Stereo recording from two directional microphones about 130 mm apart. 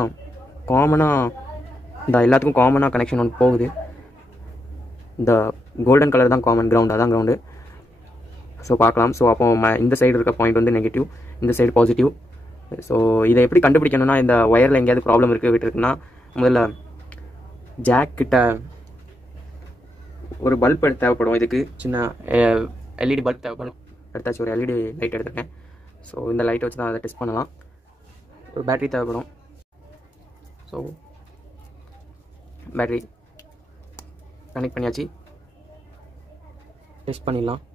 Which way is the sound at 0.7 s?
20° left (ahead or behind).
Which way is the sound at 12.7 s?
20° left (ahead or behind).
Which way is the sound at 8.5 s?
20° left (ahead or behind).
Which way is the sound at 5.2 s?
20° left (ahead or behind).